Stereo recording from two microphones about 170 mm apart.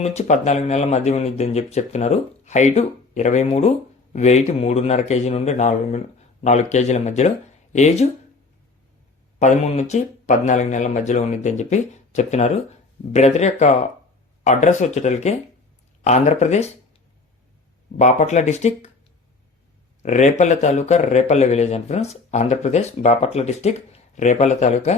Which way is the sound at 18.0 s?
45° left (ahead or behind).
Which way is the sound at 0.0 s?
40° left (ahead or behind).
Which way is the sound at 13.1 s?
40° left (ahead or behind).